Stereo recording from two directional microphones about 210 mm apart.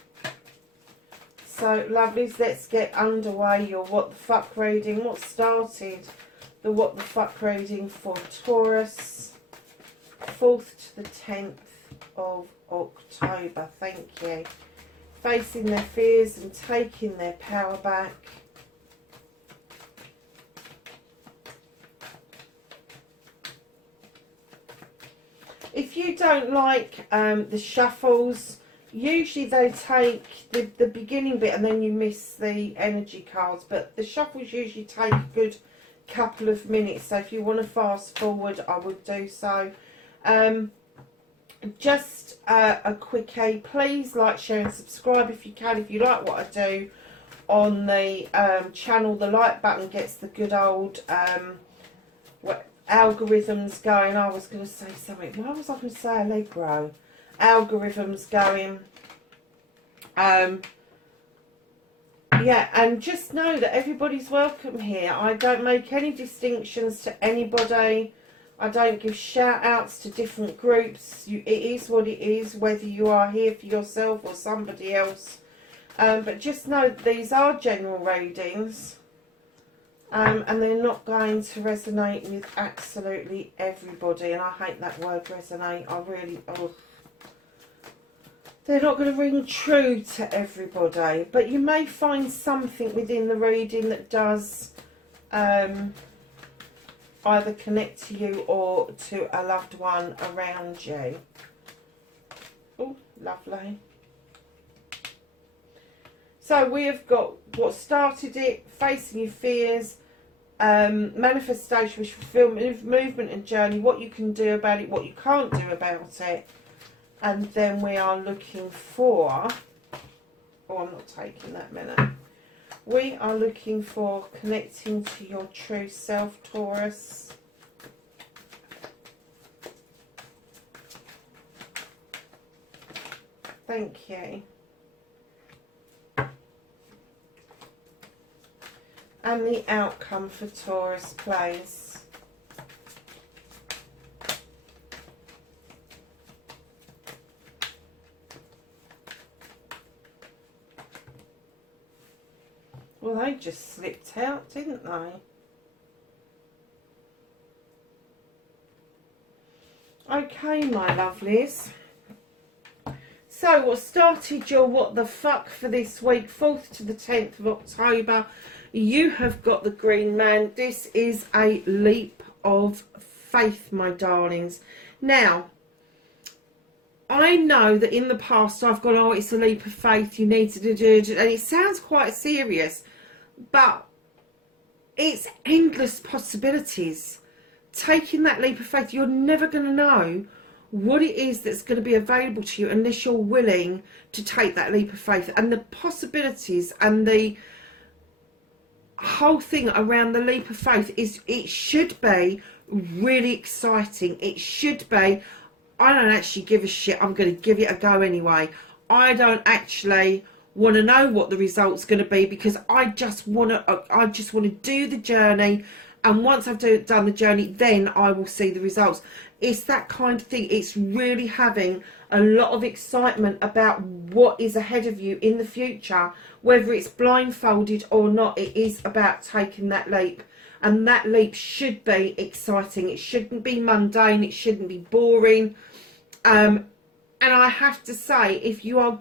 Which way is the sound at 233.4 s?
45° right (ahead or behind).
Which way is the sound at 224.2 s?
45° right (ahead or behind).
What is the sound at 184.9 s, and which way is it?
Speech, 50° right (ahead or behind).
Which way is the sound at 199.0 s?
45° right (ahead or behind).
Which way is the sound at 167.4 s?
45° right (ahead or behind).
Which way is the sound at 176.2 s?
45° right (ahead or behind).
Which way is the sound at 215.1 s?
45° right (ahead or behind).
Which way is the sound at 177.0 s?
45° right (ahead or behind).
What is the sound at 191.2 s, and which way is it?
Speech, 45° right (ahead or behind).